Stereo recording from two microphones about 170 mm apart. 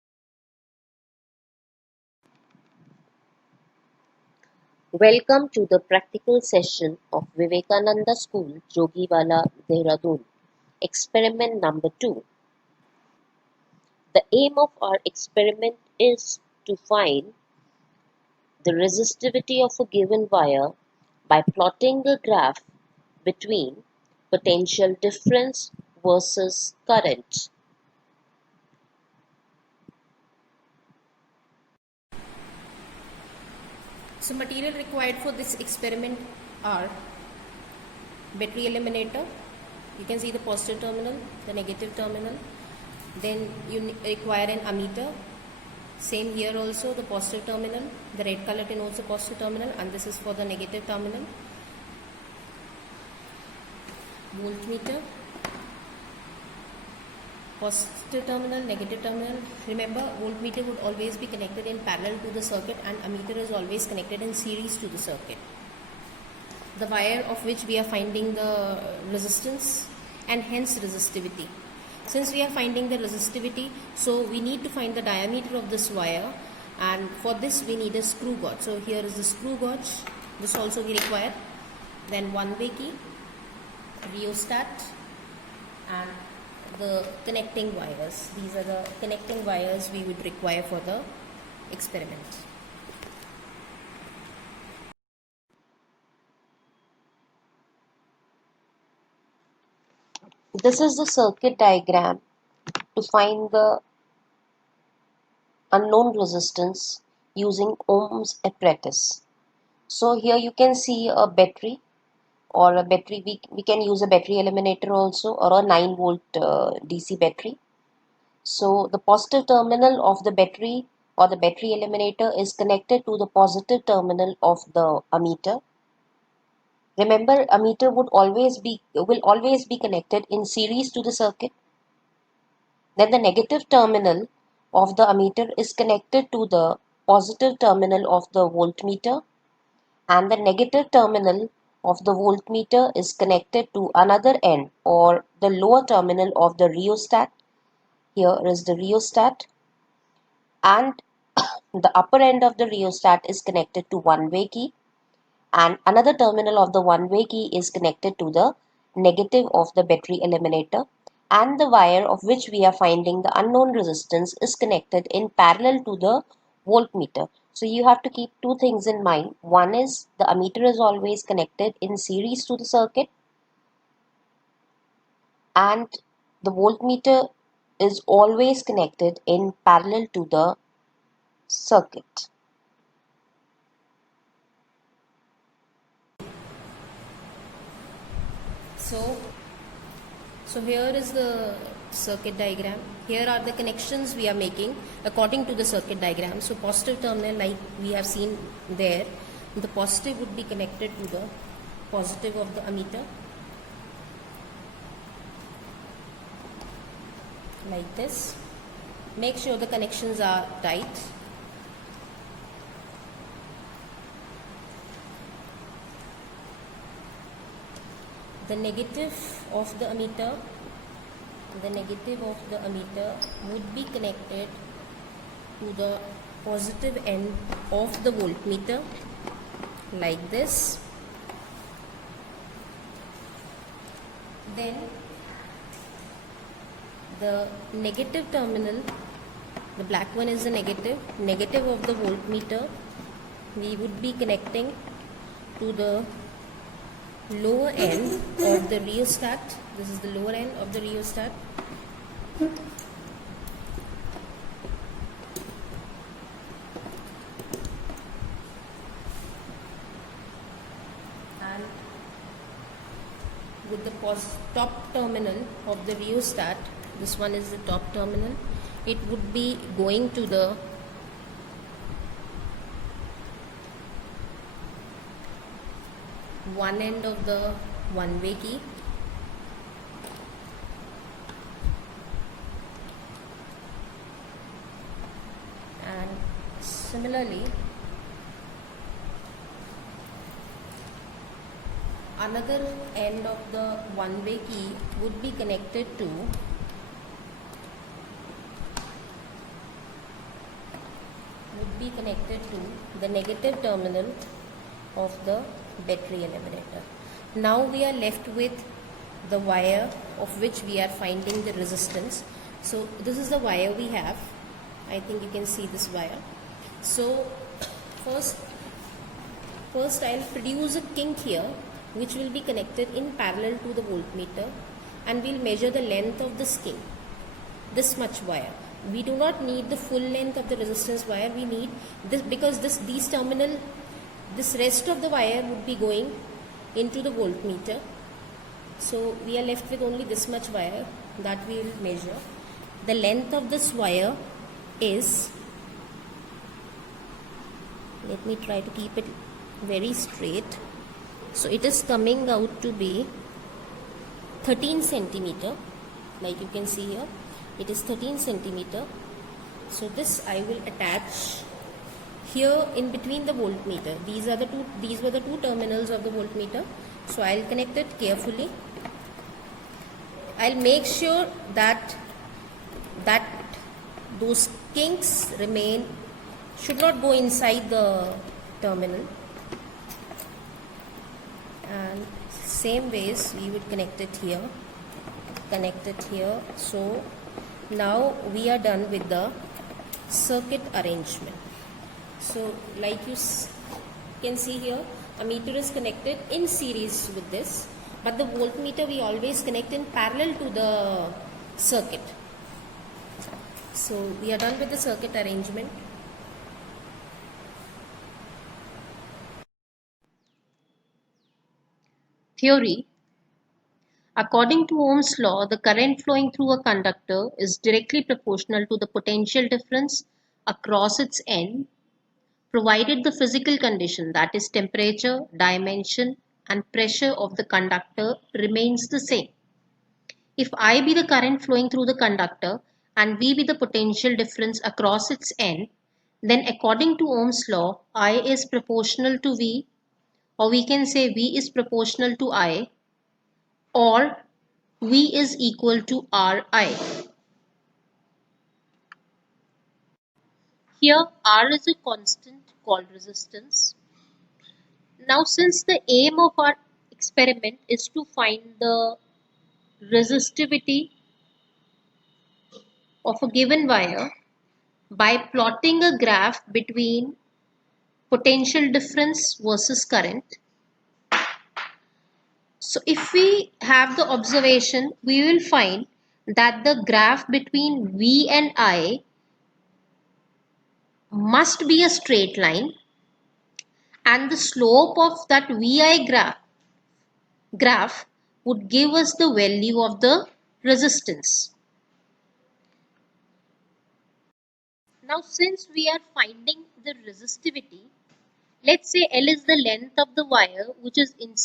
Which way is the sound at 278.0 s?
75° right (ahead or behind).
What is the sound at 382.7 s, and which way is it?
A woman's voice, 55° right (ahead or behind).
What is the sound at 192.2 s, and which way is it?
A woman's voice, 55° right (ahead or behind).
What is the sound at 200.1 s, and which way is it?
A woman's voice, 55° right (ahead or behind).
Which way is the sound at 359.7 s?
45° right (ahead or behind).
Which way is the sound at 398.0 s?
45° right (ahead or behind).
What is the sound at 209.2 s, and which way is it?
A woman's voice, 70° right (ahead or behind).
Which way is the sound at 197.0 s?
75° right (ahead or behind).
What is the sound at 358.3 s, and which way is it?
Speech, 30° right (ahead or behind).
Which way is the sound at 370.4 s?
60° right (ahead or behind).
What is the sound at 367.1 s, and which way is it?
A woman's voice, 55° right (ahead or behind).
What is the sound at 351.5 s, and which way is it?
A woman's voice, 55° right (ahead or behind).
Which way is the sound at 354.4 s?
40° right (ahead or behind).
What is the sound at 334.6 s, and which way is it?
A woman's voice, 50° right (ahead or behind).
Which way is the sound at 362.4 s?
50° right (ahead or behind).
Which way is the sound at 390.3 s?
45° right (ahead or behind).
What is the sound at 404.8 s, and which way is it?
A woman's voice, 65° right (ahead or behind).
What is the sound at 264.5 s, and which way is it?
A woman's voice, 65° right (ahead or behind).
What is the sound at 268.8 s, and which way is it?
Speech, 85° right.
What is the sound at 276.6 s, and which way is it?
Speech, 65° right (ahead or behind).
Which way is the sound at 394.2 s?
35° right (ahead or behind).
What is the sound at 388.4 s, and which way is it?
A woman's voice, 60° right (ahead or behind).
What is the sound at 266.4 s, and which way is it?
A woman's voice, 65° right (ahead or behind).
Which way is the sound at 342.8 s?
55° right (ahead or behind).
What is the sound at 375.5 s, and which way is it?
A woman's voice, 60° right (ahead or behind).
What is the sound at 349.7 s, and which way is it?
A woman's voice, 45° right (ahead or behind).